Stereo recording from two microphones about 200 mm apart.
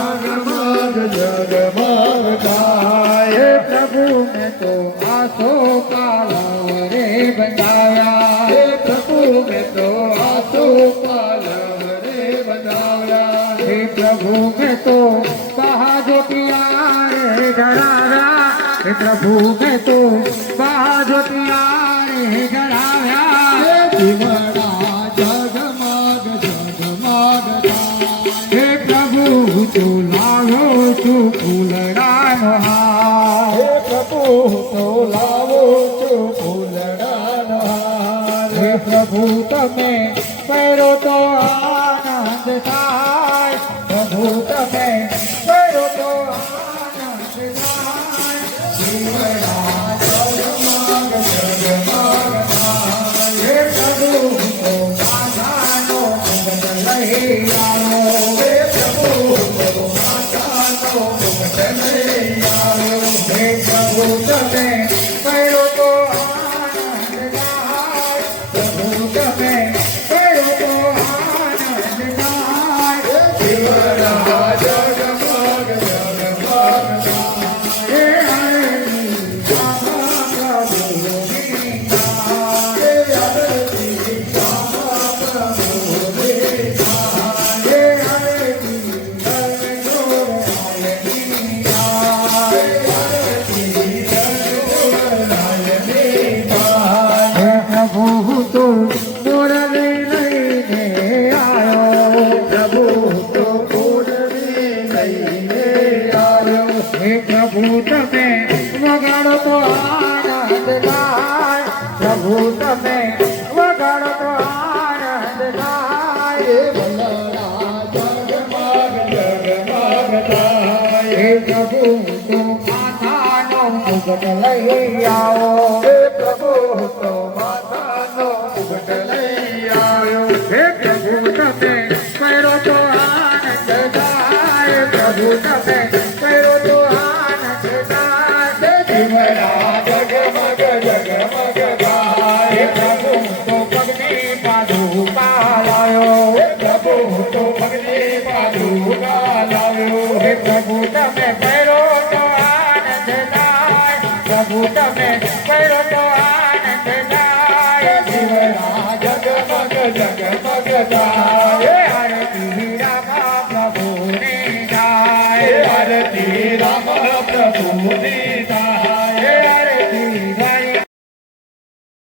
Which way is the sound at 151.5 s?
35° left (ahead or behind).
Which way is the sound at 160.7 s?
35° left (ahead or behind).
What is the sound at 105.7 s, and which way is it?
Mantra, 45° left (ahead or behind).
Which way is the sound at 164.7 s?
45° left (ahead or behind).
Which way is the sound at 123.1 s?
50° right (ahead or behind).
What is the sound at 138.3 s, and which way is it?
Music, 50° left (ahead or behind).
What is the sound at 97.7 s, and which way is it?
Music, centre (ahead or behind).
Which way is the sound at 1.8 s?
35° left (ahead or behind).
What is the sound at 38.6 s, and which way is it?
Music, 25° left (ahead or behind).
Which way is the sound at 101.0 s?
40° left (ahead or behind).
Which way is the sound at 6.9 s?
55° left (ahead or behind).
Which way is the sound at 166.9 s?
50° left (ahead or behind).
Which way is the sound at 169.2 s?
45° left (ahead or behind).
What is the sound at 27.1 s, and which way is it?
Music, 50° left (ahead or behind).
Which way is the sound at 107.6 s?
50° left (ahead or behind).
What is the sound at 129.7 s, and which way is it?
Music, 55° left (ahead or behind).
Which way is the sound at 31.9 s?
55° left (ahead or behind).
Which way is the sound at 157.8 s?
30° left (ahead or behind).